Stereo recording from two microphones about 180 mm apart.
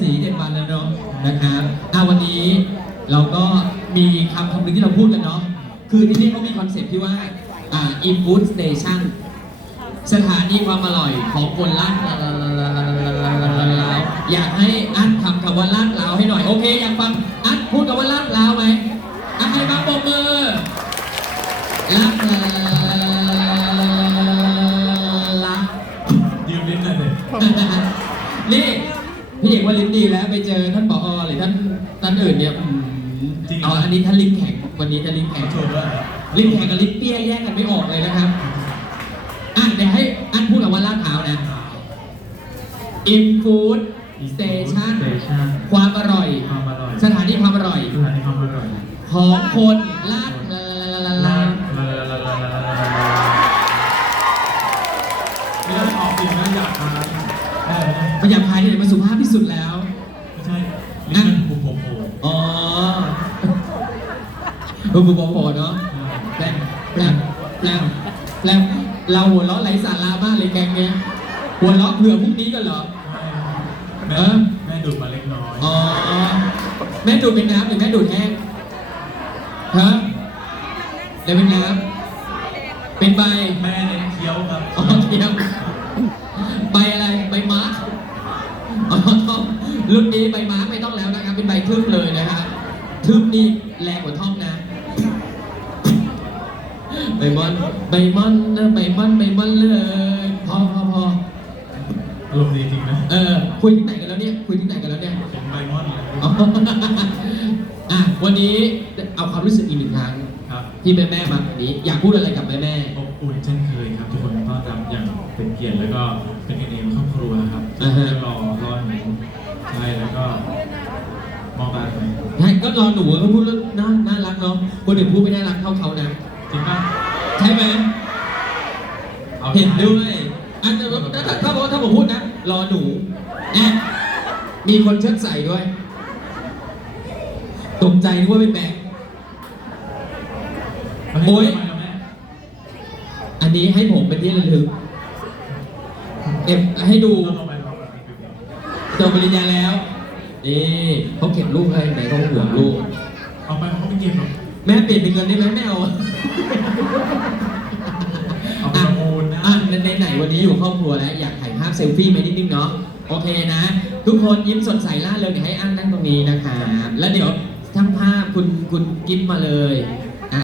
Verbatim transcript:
สีเด็ดมันแล้วเนาะนะครับอ่ะวันนี้เราก็มีคำคำหนึ่งที่เราพูดกันเนาะคือที่นี่เขามีคอนเซ็ปต์ที่ว่าอ่า In Food Station สถานีความอร่อยของคนลาดอยากให้อัดคำคำว่าลาดลาวให้หน่อยโอเคอยากฟังอัดพูดคำว่าลาดลาวไหมอ่ะใครบ้างปรบมือลาดลายืมนิดหน่อยเลยนี่พี่เอกว่าลิ้นดีแล้วไปเจอท่านผอ.หรือท่านท่านอื่นเนี่ยเอาอันนี้ท่านลิ้นแข็งวันนี้ท่านลิ้นแข็งโชว์ด้วยลิ้นแข็งกับลิ้นเปี้ยแยกกันไม่ออกเลยนะครับอ่ะเดี๋ยวให้อันพูดกับว่าลาดพร้าวนะ In Food Station ความอร่อยสถานีความอร่อยของคนลาดลาดไม่ได้ออกเสียงไม่อยากทานไม่อยากทานที่ไหนมันสุภาพที่สุดแล้วไม่ใช่นั่นผมผมโผล่อ๋อผมผมโผล่เนาะแปลงแปลงแปลงแปลงเราหัวเราะไร้สาระมากเลยแกงเนี้ยหัวเราะเผื่อพรุ่งนี้กันเหรอแม่แม่ดูดมาเล็กน้อยอ๋อแม่ดูดเป็นน้ำหรือแม่ดูดแห้งฮะเดี๋ยวเป็นน้ำเป็นใบแม่เนี่ยเคี้ยวครับอ๋อเคี้ยวใบอะไรใบมาร์คอ๋อรุ่นนี้ใบมาร์คไม่ต้องแล้วนะครับเป็นใบทึบเลยนะครับทึบนี่แรงกว่าท่อมนะใบมอนใบมอนเนอะใบมอนใบมอนเลยพอพอพออารมณ์ดีจริงนะเออคุยที่ไหนกันแล้วเนี่ยคุยที่ไหนกันแล้วเนี่ยเป็นใบมอนเลยอ่ะวันนี้เอาความรู้สึกอีกหนึ่งครั้งที่แม่แม่มาแบบนี้อยากพูดอะไรกับแม่แม่อบอุ่นเช่นเคยครับทุกคนต้อนรับอย่างเป็นเกียรติแล้วก็เป็นกันเองครอบครัวครับรอรอหนูใช่แล้วก็มองตาไปใช่ก็รอหนูเขาพูดแล้วน่าน่ารักเนาะคนอื่นพูดไม่น่ารักเท่าเขานะจริงป่ะใช่ไหมเห็นด้วยอันถ้าถ้าถ้าผมพูดนะรอหนูแอบมีคนเชิดใส่ด้วยตกใจนึกว่าเป็นแบงค์โอ้ยอันนี้ให้ผมเป็นที่ระลึกเก็บให้ดูจบปริญญาแล้วนี่เขาเก็บลูกให้ไหนเขาห่วงลูกเอาไปเขาไม่เก็บหรอกแม่เปลี่ยนเป็นเงินได้ไหมไม่เอาเอาประมูลนะอ่ะในไหนวันนี้อยู่ครอบครัวแล้วอยากถ่ายภาพเซลฟี่ไหมนิดนึงเนาะโอเคนะทุกคนยิ้มสดใสล่าเริงเดี๋ยวให้อั้นนั่งตรงนี้นะคะแล้วเดี๋ยวช่างภาพคุณคุณกิ๊บมาเลย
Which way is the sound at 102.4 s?
20° left (ahead or behind).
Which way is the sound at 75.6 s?
20° left (ahead or behind).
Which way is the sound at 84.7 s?
20° left (ahead or behind).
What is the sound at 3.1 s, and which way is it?
A man's voice, 20° left (ahead or behind).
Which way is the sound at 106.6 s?
20° left (ahead or behind).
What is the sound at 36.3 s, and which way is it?
A man's voice, 20° left (ahead or behind).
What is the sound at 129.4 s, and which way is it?
A man's voice, 20° left (ahead or behind).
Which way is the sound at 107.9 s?
20° left (ahead or behind).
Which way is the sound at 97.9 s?
20° left (ahead or behind).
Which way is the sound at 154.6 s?
20° left (ahead or behind).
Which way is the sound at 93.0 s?
20° left (ahead or behind).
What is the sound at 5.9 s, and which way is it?
A man's voice, 20° left (ahead or behind).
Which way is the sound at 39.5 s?
20° left (ahead or behind).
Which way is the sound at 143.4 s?
20° left (ahead or behind).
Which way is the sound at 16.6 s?
20° left (ahead or behind).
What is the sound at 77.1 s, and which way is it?
A man's voice, 20° left (ahead or behind).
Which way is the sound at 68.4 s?
25° left (ahead or behind).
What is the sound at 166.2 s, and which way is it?
A man's voice, 20° left (ahead or behind).